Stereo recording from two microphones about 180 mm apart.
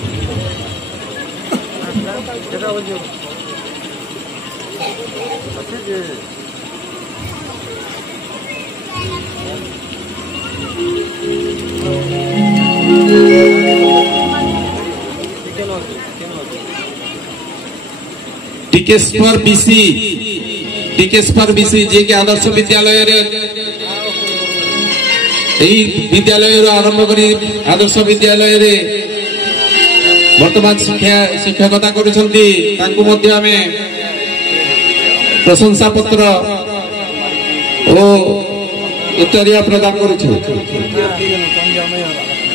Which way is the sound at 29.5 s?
75° right (ahead or behind).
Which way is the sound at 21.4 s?
75° right (ahead or behind).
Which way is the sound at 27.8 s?
75° right (ahead or behind).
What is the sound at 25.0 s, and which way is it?
Music, 75° right (ahead or behind).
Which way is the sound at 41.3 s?
70° right (ahead or behind).